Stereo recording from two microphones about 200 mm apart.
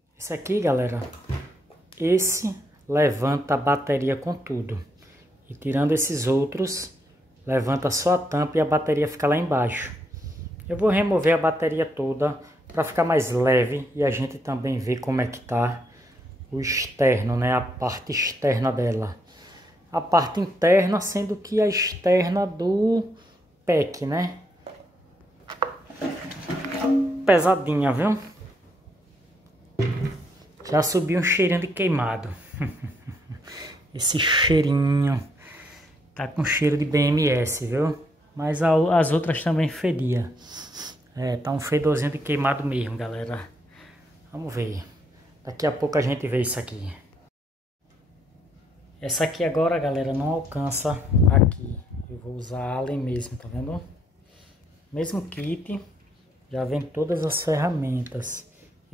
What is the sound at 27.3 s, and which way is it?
A woman's voice, 5° right (ahead or behind).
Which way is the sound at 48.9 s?
Centre (ahead or behind).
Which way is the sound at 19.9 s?
20° right (ahead or behind).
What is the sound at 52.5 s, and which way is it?
Speech, 5° left (ahead or behind).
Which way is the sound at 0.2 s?
15° right (ahead or behind).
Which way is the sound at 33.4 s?
20° right (ahead or behind).